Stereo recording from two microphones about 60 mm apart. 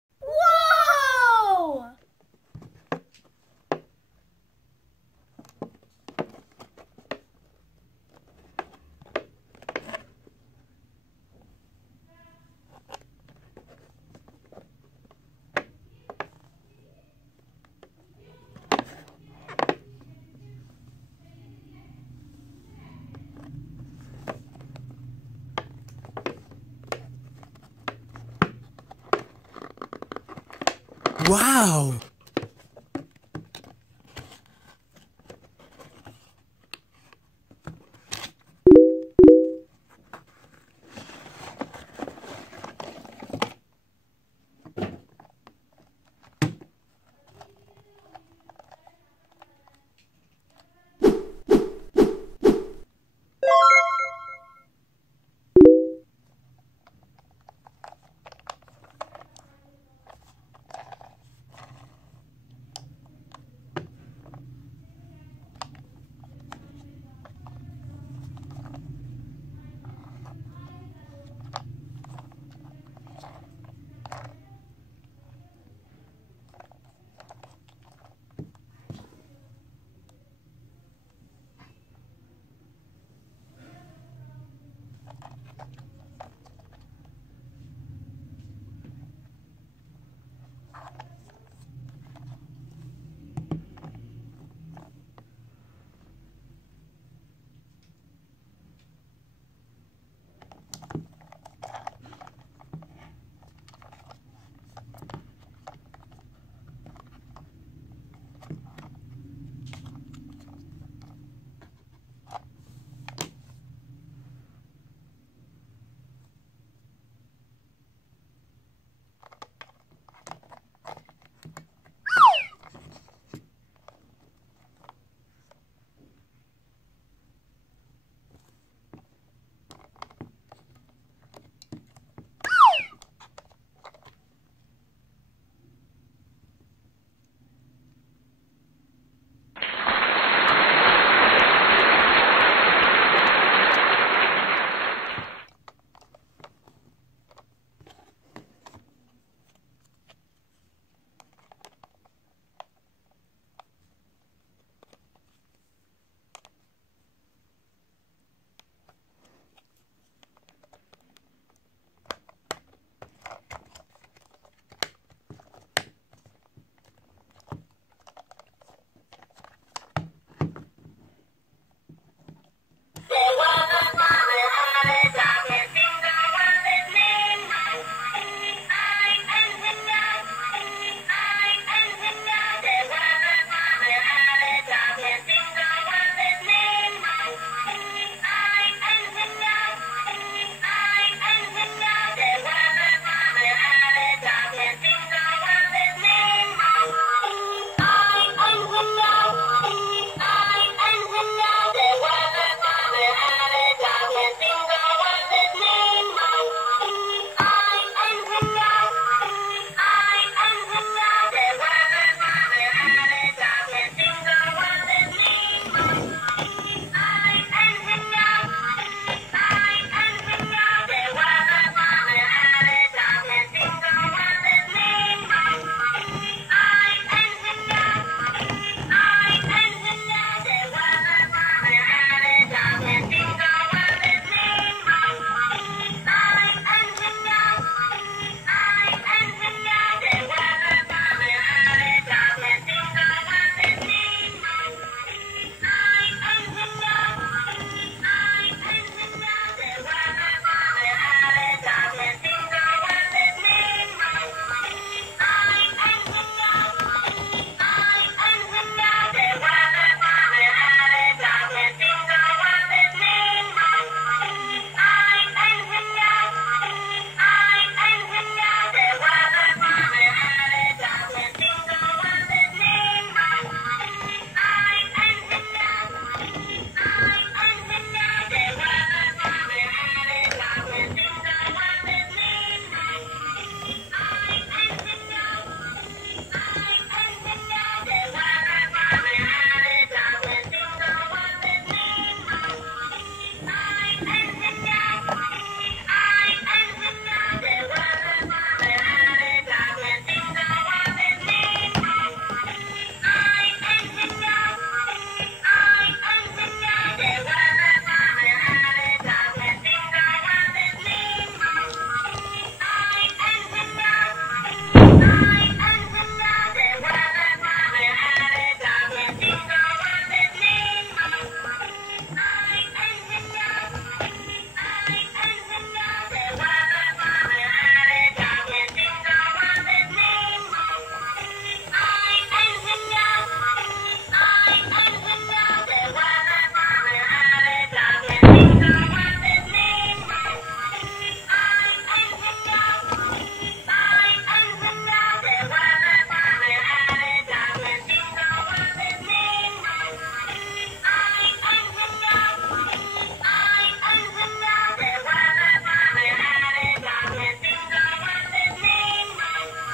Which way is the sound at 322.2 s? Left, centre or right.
Right.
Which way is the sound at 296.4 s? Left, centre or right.
Right.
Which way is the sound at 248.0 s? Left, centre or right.
Right.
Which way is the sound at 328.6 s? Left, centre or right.
Right.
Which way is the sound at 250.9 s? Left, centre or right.
Centre.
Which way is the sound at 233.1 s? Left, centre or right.
Centre.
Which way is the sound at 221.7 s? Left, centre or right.
Left.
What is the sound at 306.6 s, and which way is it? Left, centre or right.
Music, centre.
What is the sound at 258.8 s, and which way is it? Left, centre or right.
Music, left.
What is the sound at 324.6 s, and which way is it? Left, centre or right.
Music, right.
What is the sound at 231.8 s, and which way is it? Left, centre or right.
Music, left.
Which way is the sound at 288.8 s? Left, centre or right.
Centre.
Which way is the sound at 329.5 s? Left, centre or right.
Right.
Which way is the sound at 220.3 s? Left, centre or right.
Right.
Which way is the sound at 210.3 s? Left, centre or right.
Left.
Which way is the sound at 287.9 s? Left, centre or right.
Right.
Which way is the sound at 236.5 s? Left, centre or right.
Left.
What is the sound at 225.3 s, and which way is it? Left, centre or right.
Music, centre.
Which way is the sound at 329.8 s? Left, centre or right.
Right.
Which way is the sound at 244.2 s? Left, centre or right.
Right.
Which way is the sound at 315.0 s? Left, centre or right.
Left.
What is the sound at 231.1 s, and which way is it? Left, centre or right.
Music, left.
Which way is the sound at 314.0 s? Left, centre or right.
Left.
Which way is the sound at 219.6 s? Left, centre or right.
Centre.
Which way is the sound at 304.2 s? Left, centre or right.
Right.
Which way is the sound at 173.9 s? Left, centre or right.
Left.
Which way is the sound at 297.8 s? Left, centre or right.
Right.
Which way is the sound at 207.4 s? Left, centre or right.
Left.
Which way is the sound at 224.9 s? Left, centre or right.
Centre.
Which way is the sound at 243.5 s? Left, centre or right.
Centre.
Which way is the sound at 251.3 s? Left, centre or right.
Centre.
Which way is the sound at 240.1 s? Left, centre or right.
Centre.